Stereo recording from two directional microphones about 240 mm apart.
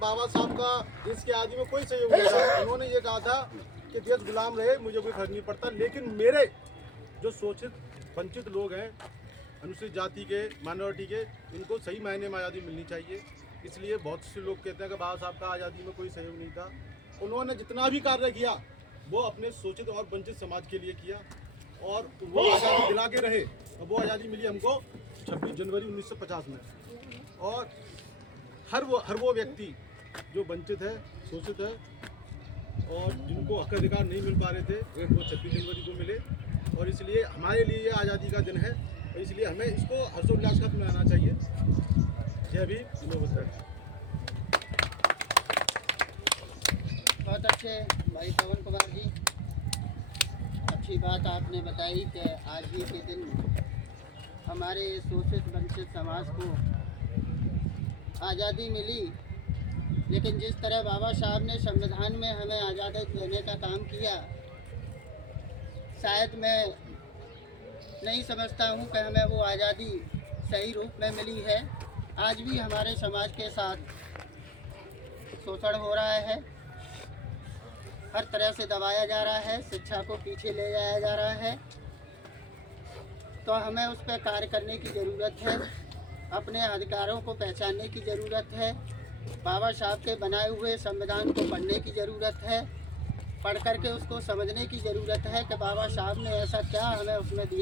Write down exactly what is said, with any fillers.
बाबा साहब का देश की आज़ादी में कोई सहयोग नहीं था। उन्होंने ये कहा था कि देश गुलाम रहे, मुझे कोई फर्क नहीं पड़ता, लेकिन मेरे जो शोषित वंचित लोग हैं, अनुसूचित जाति के, माइनॉरिटी के, इनको सही मायने में आज़ादी मिलनी चाहिए। इसलिए बहुत से लोग कहते हैं कि बाबा साहब का आज़ादी में कोई सहयोग नहीं था। उन्होंने जितना भी कार्य किया वो अपने शोषित और वंचित समाज के लिए किया और वो आज़ादी दिला के रहे। और वो आज़ादी मिली हमको छब्बीस जनवरी उन्नीस सौ पचास में। और हर वो हर वो व्यक्ति जो वंचित है, शोषित है और जिनको हक अधिकार नहीं मिल पा रहे थे, वो छब्बीस जनवरी को मिले। और इसलिए हमारे लिए ये आज़ादी का दिन है, इसलिए हमें इसको हर्षोल्लास का मनाना चाहिए। जय भीम, नमस्कार। बहुत अच्छे भाई पवन कुमार जी, अच्छी बात आपने बताई कि आज ही के दिन हमारे शोषित वंचित समाज को आज़ादी मिली। लेकिन जिस तरह बाबा साहब ने संविधान में हमें आज़ादी देने का काम किया, शायद मैं नहीं समझता हूँ कि हमें वो आज़ादी सही रूप में मिली है। आज भी हमारे समाज के साथ शोषण हो रहा है, हर तरह से दबाया जा रहा है, शिक्षा को पीछे ले जाया जा रहा है। तो हमें उस पर कार्य करने की ज़रूरत है, अपने अधिकारों को पहचानने की ज़रूरत है, बाबा साहब के बनाए हुए संविधान को पढ़ने की ज़रूरत है, पढ़ करके उसको समझने की ज़रूरत है कि बाबा साहब ने ऐसा क्या हमें उसमें दिया।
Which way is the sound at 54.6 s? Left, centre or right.
Centre.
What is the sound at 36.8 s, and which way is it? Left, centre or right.
Speech, left.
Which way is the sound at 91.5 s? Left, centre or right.
Centre.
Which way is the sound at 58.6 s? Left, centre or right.
Centre.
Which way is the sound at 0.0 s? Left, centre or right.
Centre.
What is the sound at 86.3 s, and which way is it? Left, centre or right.
Speech, centre.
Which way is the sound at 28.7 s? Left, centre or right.
Centre.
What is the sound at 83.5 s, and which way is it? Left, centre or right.
Speech, centre.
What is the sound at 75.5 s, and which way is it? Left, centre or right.
A man's voice, centre.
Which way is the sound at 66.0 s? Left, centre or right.
Left.